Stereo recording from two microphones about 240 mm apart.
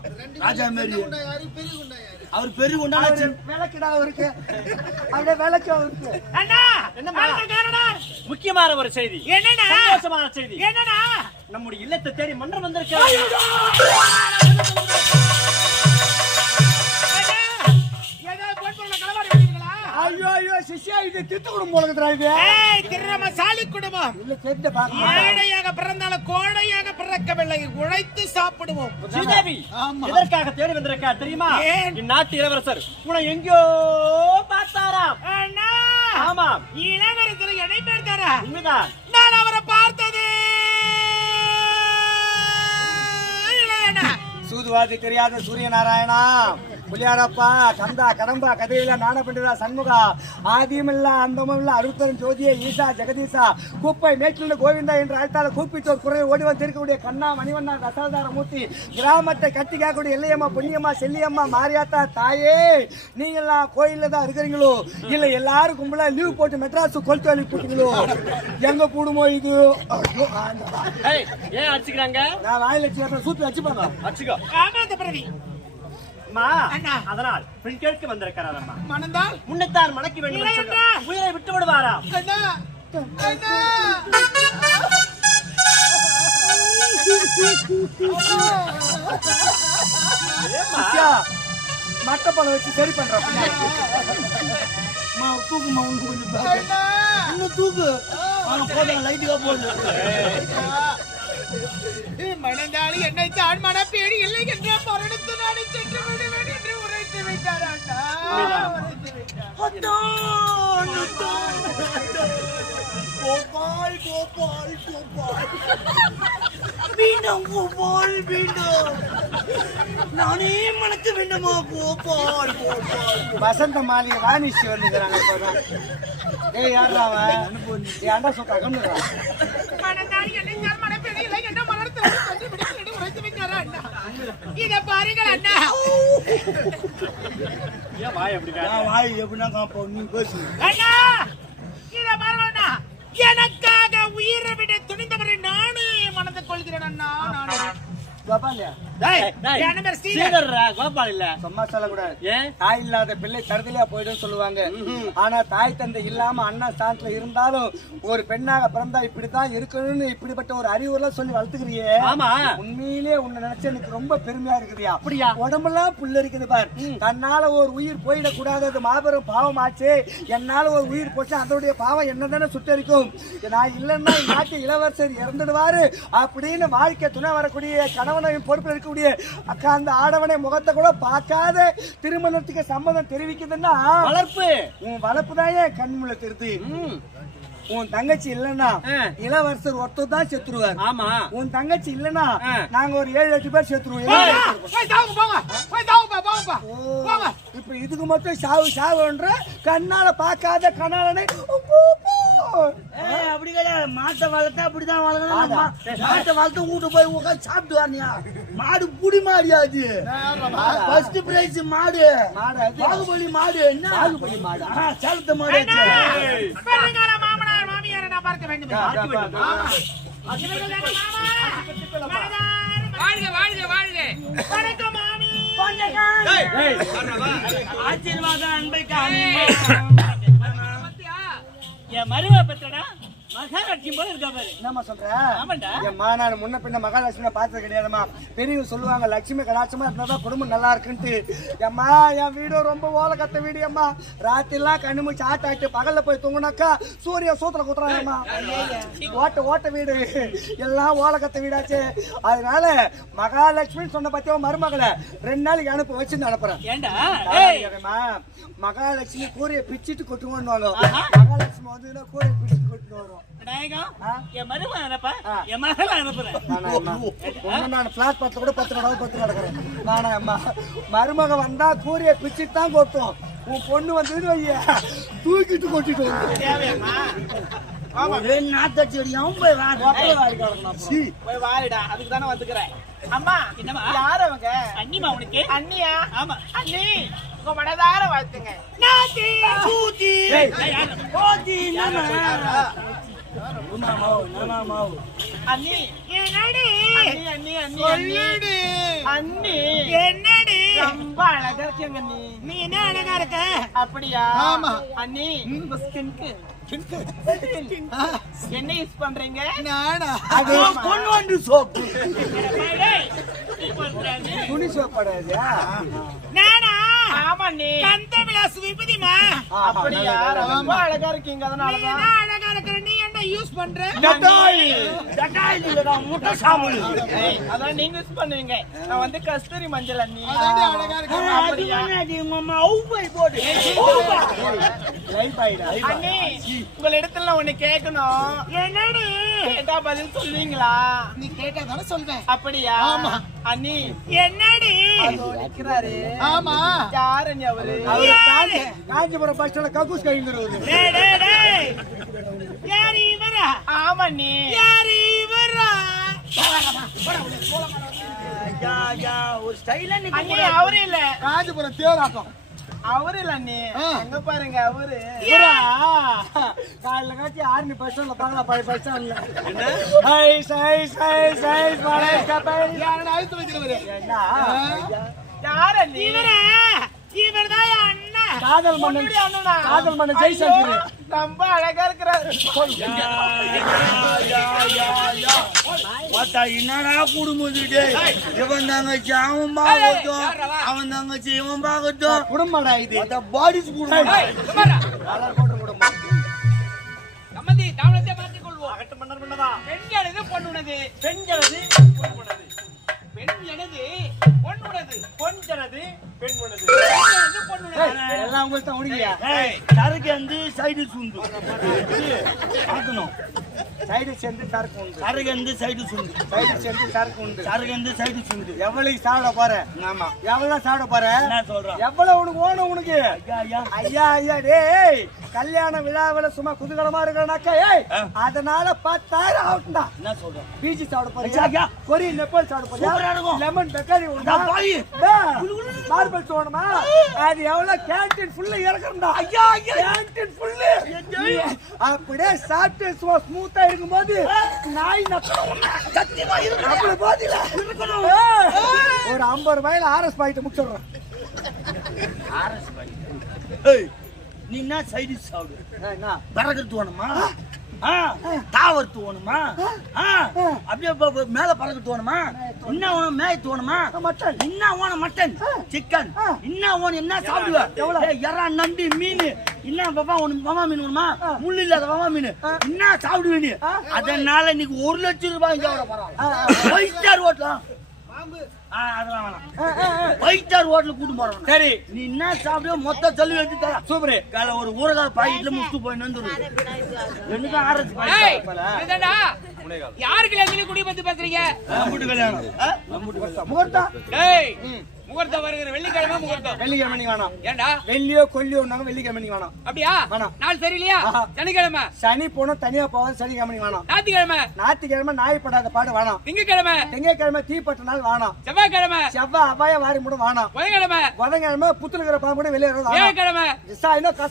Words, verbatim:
ராஜா மாரி அவர் பெரிய உண்டான விளக்குடா அவருக்கு அப்படியே விளக்கு அவருக்கு. அண்ணா என்னமா முக்கியமான ஒரு செய்தி, என்னன்னா சந்தோஷமான செய்தி, என்னன்னா நம்முடைய இல்லத்தை தேடி மன்றம் வந்திருக்காங்க. ஐயோ ஐயோ சிஷ்யா, இது திட்டு குடும்பம் போலக்குதுடா. இது ஏய் திரமசாலி குடும்பம் இல்ல, கேட்ட பாக்க ஏழையாக பிறந்தால கோழையாக பிறக்கவில்லை, உழைத்து சாப்பிடுவோம். ஸ்ரீதேவி எதற்காக தேடி வந்திருக்கா தெரியுமா? இந்நாட்டு இளவரசர் உன்னை எங்கோ பார்த்தாராம். அண்ணா ஆமா, இளவரசர் என்னை பார்த்தாரா? உண்மைதான், நான் அவரை பார்த்ததே இல்லையண்ணா. சூதுவாதி தெரியாத சூரிய நாராயணா, புலியாரப்பா, கந்தா, கடம்பா, கதையில நாட பண்டிதா, சண்முகா, ஆதியமில்ல அந்தமில்ல அறுபத்தரும் ஜோதியே, ஈசா, ஜெகதீசா, குப்பை மேற்குள்ள கோவிந்தா என்று அழைத்தால கூப்பிச்சோர் குரல் ஓடி வந்திருக்கக்கூடிய கண்ணா, மணிவண்ணா, தசாவதார மூர்த்தி, கிராமத்தை கட்டி காக்கக்கூடிய எல்லையம்மா, பொன்னியம்மா, செல்லியம்மா, மாரியாத்தா தாயே, நீங்கெல்லாம் கோயில்ல தான் இருக்கிறீங்களோ இல்ல எல்லாரும் கும்பலா லீவ் போட்டு மெட்ராஸ் கொளுத்து வழி போட்டீங்களோ? எங்க கூடுமோ இது? ஏன் அடிச்சுக்கிறாங்க? நான் வாயில வச்சு சூத்து வச்சுப்பாங்க. அடிச்சுக்கோ. அதனால் பெண் கேட்க வந்திருக்கிறார். அம்மா மனந்தால் முன்னத்தார் மணக்க வேண்டும், உயிரை விட்டு விடுவாரா? மட்டப்பால வச்சு சரி பண்ற தூக்குமா இன்னும் தூக்கு போதும், லைட்டுக்கா போகுது. மணந்தாளி என்னை தான் மனப்பேடி இல்லை என்ற மரணத்து நாடி சென்று விடுவேன் என்று உரைத்து விட்டார். கோபால் கோபால் கோபால் மீண்டும் கோபால் மீண்டும் நானே மணக்க வேண்டுமா? கோபால் கோபால் வசந்த மாளிகை வாணிஷி வந்துக்கிறாங்க. ஏய் யாரா அவன்? ஏன்டா சொக்க அகம்னுடா. மணந்தாளி என்னை தான் மனப்பேடி இல்லை என்ற மரணத்து நாடி சென்று விடுவேன் என்று உரைத்து விட்டார். அண்ணா இத பாருங்க அண்ணா. ஏன் வாய் அப்படி காணா? வாய் எப்படினா காப்போ நீ பேசு. அண்ணா இத பாருங்க அண்ணா, எனக்காக உயிரை விட துணிந்தவரை நானே மனதை கொள்கிறேன் அண்ணா. நானே கோபாலியா? டேய் டேய் என்ன பேர் சீதர்ரா? கோபால் இல்ல, சும்மா சொல்ல கூடாது. ஏன் தாய் இல்லாத பிள்ளை தருதலையா போய்டும் சொல்லுவாங்க. ஆனா தாய் தந்தை இல்லாம அண்ணா ஸ்தானத்துல இருந்தாலும் ஒரு பெண்ணாக பிறந்தா இப்படித்தான் இருக்கணும்னு இப்படிப்பட்ட ஒரு அறிவுரெல்லாம் சொல்லி வளர்த்துக்கிறியே. ஆமா, உண்மையிலே உன்னை நினைச்சு எனக்கு ரொம்ப பெருமையா இருக்குதுயா. அப்படியா? உடம்பெல்லாம் புள்ள இருக்குது பார். தன்னால ஒரு உயிர் போயிடக்கூடாது, அது மாபெரும் பாவம் ஆச்சு. என்னால ஒரு உயிர் போச்சு, அதோடைய பாவம் என்னதானே சுட்டரிக்கும். நான் இல்லைன்னா நாட்டு இளவரசர் இறந்துடுவாரு அப்படின்னு வாழ்க்கை துணை வரக்கூடிய கணவனையும் பொறுப்பில் இருக்கக்கூடிய அக்கா அந்த ஆடவனை முகத்தை கூட பார்க்காத திருமணத்துக்கு சம்மதம் தெரிவிக்குதுன்னா வளர்ப்பு உன் வளர்ப்பு தான் ஏன் கண்முள்ள திருத்தி. உன் தங்கச்சி இல்லன்னா இளவரசர் ஒருத்தர் தான் செத்துருவார். ஆமா, உன் தங்கச்சி இல்லன்னா நாங்க ஒரு ஏழு எட்டு பேர் செத்துருவோம். இப்ப இதுக்கு மட்டும் சாவு சாவுன்ற கண்ணால பார்க்காத கண்ணாலனை அப்படி கிடையாது. மாட்டை வளர்த்தா அப்படிதான் வளர்க்கணும். மாட்டை வளர்த்து வீட்டு போய் உட்காந்து சாப்பிட்டு வானியா? மாடு புடி மாடியாது. ஃபர்ஸ்ட் பிரைஸ் மாடு, பாகுபலி மாடு. என்ன பாகுபலி மாடு? சேலத்து மாடு. மாமனார் மாமியார் நான் பார்க்க வேண்டும். வாழ்க வாழ்க வாழ்க. வணக்கம் மாமி. ஆசீர்வாத அன்பைக்கு என் மருவ பெற்றடா மகாலட்சுமி போல இருக்கா பாரு. என்னமா சொல்ற? ஆமாண்டா, என் மாநாடு முன்ன பின்ன மகாலட்சுமி பார்த்தது கிடையாதுமா. பெரியவங்க சொல்லுவாங்க லட்சுமி கடாட்சமா இருந்தாதான் குடும்பம் நல்லா இருக்குன்ட்டு. ஏம்மா என் வீடு ரொம்ப ஓலை கத்த வீடு. அம்மா ராத்திரிலாம் கண்ணு முடிச்சு ஆட்டாட்டு பகல்ல போய் தூங்குனாக்கா சூரிய சூத்திர குத்துறாங்கம்மா. ஓட்ட ஓட்ட வீடு எல்லாம் ஓலை கத்த வீடாச்சு. அதனால மகாலட்சுமின்னு சொன்ன பத்தியோ மருமகளை ரெண்டு நாளைக்கு அனுப்ப வச்சு அனுப்புறேன். ஏண்டா மகாலட்சுமி கூரையை பிச்சுட்டு கொட்டுவோன்னு மகாலட்சுமி வந்து என் மருமகன் அனுப்பா என் மகள் அனுப்புறேன் பிளாட் பத்து கூட பத்து கடை பத்து கிடக்குறேன் நானா மருமக வந்தா கூரிய பிச்சுட்டு தான் கொட்டும் உன் பொண்ணு வந்ததுன்னு வைய தூக்கிட்டு கொட்டிட்டு நாத்தடியும் போய் போய் வாரிடா அதுக்கு தானே வந்துக்கிறேன் அம்மா என்னமா யாரு அவங்க அண்ணிமா உனக்கு அண்ணியா ஆமா அண்ணி உங்க மனதார வாழ்த்துங்க நாத்தி சூதி ஓதி நானா உமா மாவு நானா மாவு அண்ணி என்னடி அண்ணி அண்ணி அண்ணி சொல்லுடி அண்ணி என்னடி ரொம்ப அழகா இருக்கீங்க அண்ணி நீ என்ன அழகா இருக்க அப்படியா ஆமா அண்ணி உங்க ஸ்கின்க்கு என்ன யூஸ் பண்றீங்க நானா அது பொன்வண்டு சோப் துணி சோப் படாதா நானா ஆமா நீ கந்த விலாஸ் விபதிமா அப்படியா ரொம்ப அழகா இருக்கீங்க அதனால தான் அழகா இருக்கற நீ என்ன யூஸ் பண்ற டட்டாய் டட்டாய் இல்லடா முட்டை சாம்பல் அத நீங்க யூஸ் பண்ணுவீங்க நான் வந்து கஸ்தூரி மஞ்சள் அண்ணி அதான் அழகா இருக்கு அப்படியா அது மாமா ஓவை போடு லைஃப் ஐடா அண்ணி உங்க இடத்துல ஒன்னு கேக்கணும் என்னடி கேட்டா பதில் சொல்வீங்களா நீ கேட்டா தான சொல்வேன் அப்படியா ஆமா அண்ணி என்னடி அது நிக்கறாரு ஆமா யாரு நீ அவரு அவரு காஞ்சி காஞ்சிபுரம் பஸ் ஸ்டாண்ட்ல கக்கூஸ் கைங்கறவரு டேய் டேய் டேய் யாரு இவரா ஆமா நீ யாரு இவரா போடா போடா யா யா ஒரு ஸ்டைலா நீ அண்ணி அவரே இல்ல காஞ்சிபுரம் தேராட்டம் அவரு இல்ல அண்ணி அங்க பாருங்க அவரு காலைல காட்சி ஆர்மி பஸ் ஸ்டாண்ட்ல பாங்களா பழைய பஸ் ஸ்டாண்ட்ல ஹை ஹை ஹை ஹை பழைய கப்பல் யாரன அழுத்து வச்சிருவாரு யார் அண்ணி இவரே இவர்தான் அண்ணா காதல் மன்னன் அண்ணனா காதல் மன்னன் ஜெய்சங்கர் ரொம்ப அழகா இருக்கறாரு யா யா யா யா வாடா என்னடா குடும்பது டேய் இவன் தாங்க ஜாமம் பாகட்டும் அவன் தாங்க ஜீவம் பாகட்டும் குடும்படா இது அத பாடிஸ் குடும்பம் ஆளர் போட்டு குடும்பம் சம்பந்தி தாவளத்தை மாத்தி கொள்வோம் அகட்ட மன்னர் பண்ணதா பெண்களது பொண்ணுனது பெண்களது பொண்ணுனது பெண்களது பொண்ணுனது பொஞ்சனது பெண்ணுனது பெண்களது பொண்ணுனது எல்லாம் உங்களுக்கு தான் ஓடியா ஏய் சரக்கு வந்து சைடு சுண்டு ஆக்கணும் சைடு செந்து சரக்கு உண்டு சரக்கு வந்து சைடு சுண்டு சைடு செந்து சரக்கு உண்டு சரக்கு வந்து சைடு சுண்டு எவ்வளவு சாப்பிட போற ஆமா எவ்வளவு சாப்பிட போற நான் சொல்றேன் எவ்வளவு உனக்கு ஓணும் உனக்கு ஐயா ஐயா ஐயா டேய் கல்யாண விழாவில சும்மா குதூகலமா இருக்கறனாக்கா ஏய் அதனால பத்தாயிரம் ஆவுடா என்ன சொல்றேன் பீச்சி சாப்பிட போறீங்க ஐயா கொரி நெப்பல் சாப்பிட போறீங்க லெமன் பெக்கரி உண்டா பாய் மார்பிள் சோணுமா அது எவ்வளவு கேண்டீன் ஃபுல்லா இறக்குறடா ஐயா ஐயா கேண்டீன் ஃபுல்லா அப்படியே சாப்பிட்டு சும்மா ஸ்மூத்தா இருக்கும்போது நாய் நக்கணும் சத்தியமா இருக்கு அப்படி போதில இருக்கணும் ஒரு ஐம்பது ரூபாயில ஆர்எஸ் பாயிட்டு முச்சறேன் ஆர்எஸ் பாயிட்டு ஏய் நீ என்ன சைடு சாப்பிடு என்ன பறக்கிறது வேணுமா ஆ தாவர்த்து வேணுமா ஆ அப்படியே மேல பறக்கிறது வேணுமா என்ன வேணும் மேய் தோணுமா மட்டன் என்ன வேணும் மட்டன் சிக்கன் என்ன வேணும் என்ன சாப்பிடுவ எவ்வளவு எறா நண்டு மீன் என்ன பாப்பா உனக்கு மாமா மீன் வேணுமா முள் இல்லாத மாமா மீன் என்ன சாப்பிடுவ நீ அதனால இன்னைக்கு ஒரு லட்சம் ரூபாய் இங்க வர போறான் ஃபைவ் ஸ்டார் ஹோட்டல் பாம்பு அதெல்லாம் வேணாம் ஃபைவ் ஸ்டார் ஹோட்டல் கூட்டு போறோம் சரி நீ என்ன சாப்பிடுவ மொத்த சொல்லி வச்சு தர சூப்பர் கால ஒரு ஊரகாய் பாக்கெட்ல முஸ்து போய் நந்துரு எனக்கு ஆரஞ்சு பாக்கெட் என்னடா யாருக்கு கல்யாணம் குடி பத்தி பேசுறீங்க நம்முடைய கல்யாணம் நம்முடைய முகூர்த்தம் டேய் முகூர்த்தம் வருகிற வெள்ளிக்கிழமை முகூர்த்தம் வெள்ளிக்கிழமை நீ வேணாம் ஏண்டா வெள்ளியோ கொல்லியோனாங்க வெள்ளிக்கிழமை நீ வேணாம் அப்படியா வேணாம் நாள் சரியில்லையா சனிக்கிழமை சனி போனா தனியா போவாது சனிக்கிழமை நீ வேணாம் ஞாயிற்றுக்கிழமை ஞாயிற்றுக்கிழமை நாய் படாத பாடு வேணாம் திங்கக்கிழமை திங்கக்கிழமை தீப்பட்ட நாள் வேணாம் செவ்வாய்க்கிழமை செவ்வாய் அபாய வாரி மூட வேணாம் புதன்கிழமை புதன்கிழமை புத்துக்கிற பாம்பு வெளியே வியாழக்கிழமை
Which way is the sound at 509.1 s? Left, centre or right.
Centre.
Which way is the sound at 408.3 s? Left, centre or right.
Centre.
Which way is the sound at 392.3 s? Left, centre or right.
Centre.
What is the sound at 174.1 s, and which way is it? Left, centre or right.
Speech, centre.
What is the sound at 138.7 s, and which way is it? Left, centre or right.
A man's voice, centre.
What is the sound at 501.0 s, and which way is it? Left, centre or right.
Speech, centre.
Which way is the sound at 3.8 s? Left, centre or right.
Centre.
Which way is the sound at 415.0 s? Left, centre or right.
Centre.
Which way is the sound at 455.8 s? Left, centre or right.
Centre.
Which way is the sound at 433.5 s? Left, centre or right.
Centre.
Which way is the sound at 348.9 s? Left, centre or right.
Centre.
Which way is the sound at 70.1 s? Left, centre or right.
Centre.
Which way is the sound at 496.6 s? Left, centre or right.
Centre.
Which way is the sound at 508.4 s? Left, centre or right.
Centre.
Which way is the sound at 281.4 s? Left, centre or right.
Centre.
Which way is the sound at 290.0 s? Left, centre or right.
Centre.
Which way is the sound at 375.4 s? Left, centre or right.
Centre.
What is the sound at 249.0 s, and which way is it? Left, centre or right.
Speech, centre.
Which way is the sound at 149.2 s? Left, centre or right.
Centre.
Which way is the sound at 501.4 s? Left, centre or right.
Centre.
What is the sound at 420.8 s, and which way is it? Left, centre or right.
A man's voice, centre.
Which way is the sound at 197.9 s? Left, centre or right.
Centre.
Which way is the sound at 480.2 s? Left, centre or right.
Centre.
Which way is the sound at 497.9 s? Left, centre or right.
Centre.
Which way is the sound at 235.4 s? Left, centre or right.
Centre.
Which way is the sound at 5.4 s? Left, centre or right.
Centre.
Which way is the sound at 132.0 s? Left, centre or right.
Centre.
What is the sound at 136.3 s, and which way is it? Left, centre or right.
Snicker, left.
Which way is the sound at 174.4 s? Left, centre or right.
Centre.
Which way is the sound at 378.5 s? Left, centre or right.
Centre.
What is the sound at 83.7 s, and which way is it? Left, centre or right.
Speech, centre.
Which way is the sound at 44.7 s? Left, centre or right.
Centre.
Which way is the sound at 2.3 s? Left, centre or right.
Centre.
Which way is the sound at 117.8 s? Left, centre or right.
Centre.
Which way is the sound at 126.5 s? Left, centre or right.
Centre.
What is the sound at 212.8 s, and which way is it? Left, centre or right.
A man's voice, centre.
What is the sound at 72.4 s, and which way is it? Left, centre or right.
Speech, centre.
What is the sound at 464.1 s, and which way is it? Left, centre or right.
Speech, centre.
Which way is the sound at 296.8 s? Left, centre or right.
Centre.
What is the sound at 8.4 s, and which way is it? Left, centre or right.
Speech, centre.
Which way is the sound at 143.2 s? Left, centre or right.
Centre.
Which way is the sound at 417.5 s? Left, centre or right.
Centre.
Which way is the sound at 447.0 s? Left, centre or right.
Centre.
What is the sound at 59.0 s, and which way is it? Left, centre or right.
Speech, centre.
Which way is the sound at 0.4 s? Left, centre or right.
Centre.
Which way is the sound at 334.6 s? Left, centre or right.
Left.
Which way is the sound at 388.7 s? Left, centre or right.
Centre.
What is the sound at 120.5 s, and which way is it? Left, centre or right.
A man's voice, centre.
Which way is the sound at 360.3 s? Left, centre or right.
Centre.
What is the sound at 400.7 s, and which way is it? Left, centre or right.
Music, centre.